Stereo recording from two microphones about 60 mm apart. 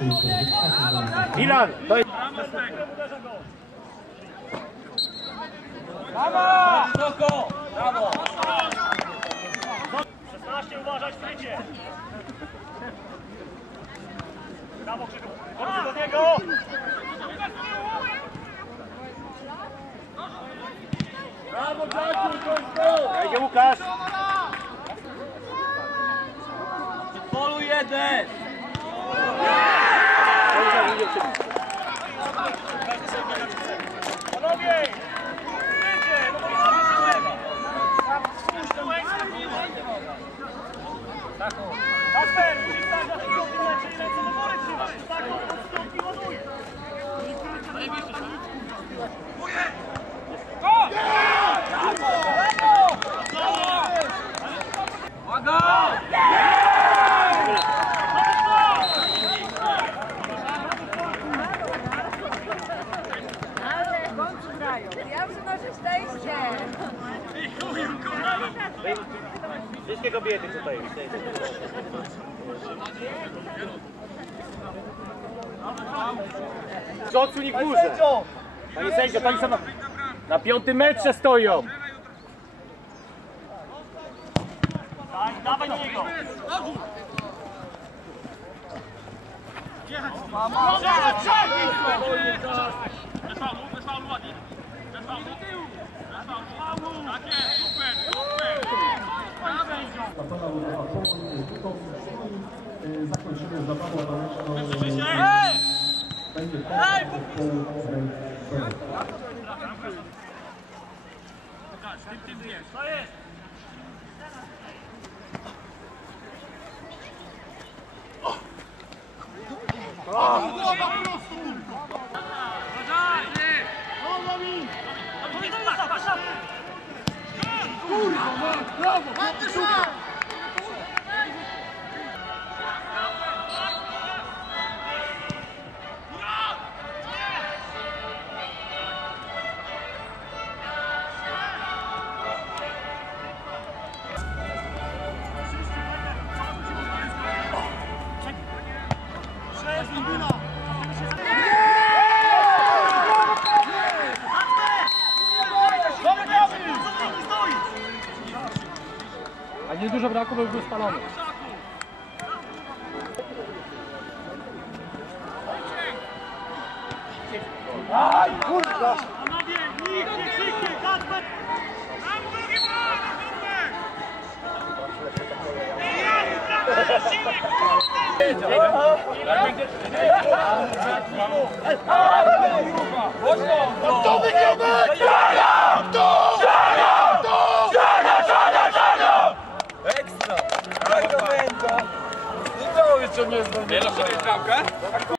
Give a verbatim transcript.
Milan, to jest... Brawo! Wysoko! Brawo! szesnaście, uważać w krycie! Brawo, Krzyku! Chodź do niego! Brawo, Jacku! Idzie Łukasz! Przed polu jeden! Panowie! Idzie! No to Kasper, musisz stać na tym drugim meczu i ręce do góry trzymać. Tak, od stóp i ładuje. Go! Uwaga! Ja przynoszę szczęście. Wszystkie kobiety tutaj. Odsuń w górze. Panie sędzio, pani sama na piątym metrze stoją. Dawaj do niego. Mama! Bez faulu, bez faulu ładnie. Bez faulu. Bez faulu. Tak jest, super, super. Zakończymy zabawę taneczną. Będzie tym, tym wiesz. To jest. A nie dużo braku, bo był spalony. Aj, kurwa! Panowie, nikt nie krzyknie, Kacper! Tam drugi bal, na super! Kto wygramy? Żania! Kto? Żania! Kto? Żania, Żania, Żania! Ekstra! Tak to będzie! I co jeszcze nie znam? Wiele sobie trawkę?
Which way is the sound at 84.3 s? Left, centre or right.
Centre.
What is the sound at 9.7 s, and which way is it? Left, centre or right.
Run, left.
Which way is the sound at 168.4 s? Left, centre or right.
Left.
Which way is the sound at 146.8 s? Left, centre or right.
Right.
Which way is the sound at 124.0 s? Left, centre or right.
Left.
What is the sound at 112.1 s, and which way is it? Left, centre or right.
Speech, right.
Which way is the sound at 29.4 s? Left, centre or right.
Centre.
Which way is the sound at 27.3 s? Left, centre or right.
Left.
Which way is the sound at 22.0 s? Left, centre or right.
Right.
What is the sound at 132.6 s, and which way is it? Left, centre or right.
Music, left.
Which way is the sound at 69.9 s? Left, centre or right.
Right.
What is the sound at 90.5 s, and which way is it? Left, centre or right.
Speech, left.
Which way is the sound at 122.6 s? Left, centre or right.
Left.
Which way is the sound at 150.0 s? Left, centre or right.
Left.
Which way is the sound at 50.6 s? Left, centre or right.
Right.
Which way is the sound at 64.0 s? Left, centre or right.
Left.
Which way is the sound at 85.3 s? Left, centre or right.
Left.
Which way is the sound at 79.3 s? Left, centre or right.
Right.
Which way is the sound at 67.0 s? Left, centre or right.
Centre.